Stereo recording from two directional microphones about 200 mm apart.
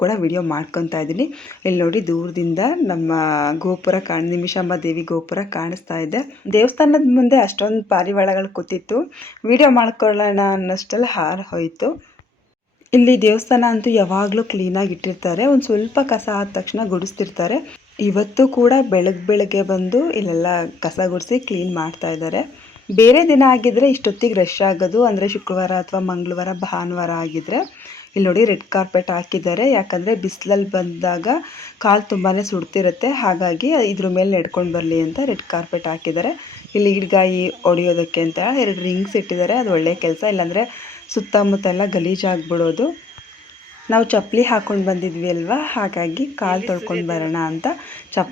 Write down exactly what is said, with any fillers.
ಕೂಡ ವಿಡಿಯೋ ಮಾಡ್ಕೊತಾ ಇದ್ದೀನಿ. ಇಲ್ಲಿ ನೋಡಿ ದೂರದಿಂದ ನಮ್ಮ ಗೋಪುರ ಕಾಣ ನಿಮಿಷಾಂಬ ದೇವಿ ಗೋಪುರ ಕಾಣಿಸ್ತಾ ಇದೆ. ದೇವಸ್ಥಾನದ ಮುಂದೆ ಅಷ್ಟೊಂದು ಪಾರಿವಾಳಗಳು ಕೂತಿತ್ತು, ವಿಡಿಯೋ ಮಾಡ್ಕೊಳ್ಳೋಣ ಅನ್ನೋಷ್ಟೆಲ್ಲ ಹಾರು ಹೋಯಿತು. ಇಲ್ಲಿ ದೇವಸ್ಥಾನ ಅಂತೂ ಯಾವಾಗಲೂ ಕ್ಲೀನಾಗಿ ಇಟ್ಟಿರ್ತಾರೆ. ಒಂದು ಸ್ವಲ್ಪ ಕಸ ಆದ ತಕ್ಷಣ ಗುಡಿಸ್ತಿರ್ತಾರೆ. ಇವತ್ತು ಕೂಡ ಬೆಳಗ್ಗೆ ಬೆಳಗ್ಗೆ ಬಂದು ಇಲ್ಲೆಲ್ಲ ಕಸ ಗುಡಿಸಿ ಕ್ಲೀನ್ ಮಾಡ್ತಾ ಇದ್ದಾರೆ. ಬೇರೆ ದಿನ ಆಗಿದ್ರೆ ಇಷ್ಟೊತ್ತಿಗೆ ರಶ್ ಆಗೋದು, ಅಂದರೆ ಶುಕ್ರವಾರ ಅಥವಾ ಮಂಗಳವಾರ ಭಾನುವಾರ ಆಗಿದ್ರೆ. ಇಲ್ಲಿ ನೋಡಿ ರೆಡ್ ಕಾರ್ಪೆಟ್ ಹಾಕಿದ್ದಾರೆ, ಯಾಕಂದರೆ ಬಿಸಿಲಲ್ಲಿ ಬಂದಾಗ ಕಾಲು ತುಂಬಾ ಸುಡ್ತಿರುತ್ತೆ, ಹಾಗಾಗಿ ಇದ್ರ ಮೇಲೆ ನಡ್ಕೊಂಡು ಬರಲಿ ಅಂತ ರೆಡ್ ಕಾರ್ಪೆಟ್ ಹಾಕಿದ್ದಾರೆ. ಇಲ್ಲಿ ಈಡ್ಗಾಯಿ ಹೊಡಿಯೋದಕ್ಕೆ ಅಂತ ಎರಡು ರಿಂಗ್ಸ್ ಇಟ್ಟಿದ್ದಾರೆ, ಅದು ಒಳ್ಳೆಯ ಕೆಲಸ. ಇಲ್ಲಾಂದರೆ ಸುತ್ತಮುತ್ತ ಎಲ್ಲ ಗಲೀಜಾಗ್ಬಿಡೋದು. ನಾವು ಚಪ್ಪಲಿ ಹಾಕ್ಕೊಂಡು ಬಂದಿದ್ವಿ ಅಲ್ವಾ, ಹಾಗಾಗಿ ಕಾಲು ತೊಳ್ಕೊಂಡು ಬರೋಣ ಅಂತ ಚಪ್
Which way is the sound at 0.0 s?
15° left (ahead or behind).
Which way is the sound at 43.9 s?
10° left (ahead or behind).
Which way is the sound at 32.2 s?
15° left (ahead or behind).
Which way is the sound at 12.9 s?
10° left (ahead or behind).